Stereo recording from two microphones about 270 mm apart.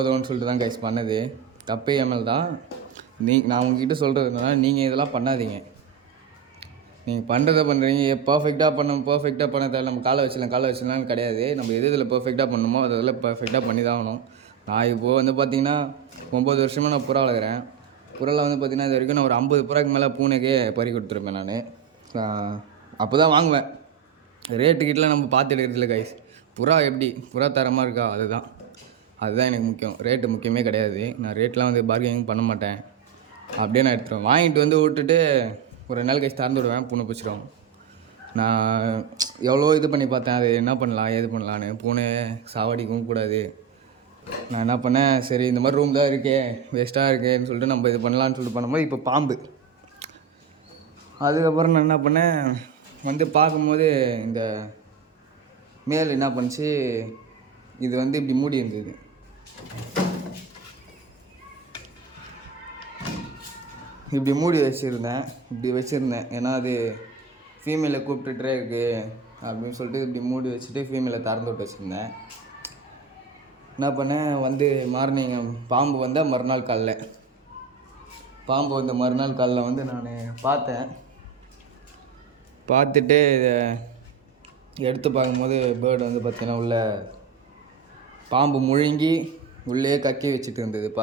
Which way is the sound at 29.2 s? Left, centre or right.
Right.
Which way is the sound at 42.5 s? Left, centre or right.
Right.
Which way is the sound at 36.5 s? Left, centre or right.
Right.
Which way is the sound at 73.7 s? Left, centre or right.
Centre.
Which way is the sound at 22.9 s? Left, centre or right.
Centre.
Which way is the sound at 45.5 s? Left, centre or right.
Right.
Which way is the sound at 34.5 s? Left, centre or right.
Right.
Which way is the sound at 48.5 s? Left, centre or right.
Centre.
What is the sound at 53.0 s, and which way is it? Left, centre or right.
A man's voice, right.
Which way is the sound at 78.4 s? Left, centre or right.
Centre.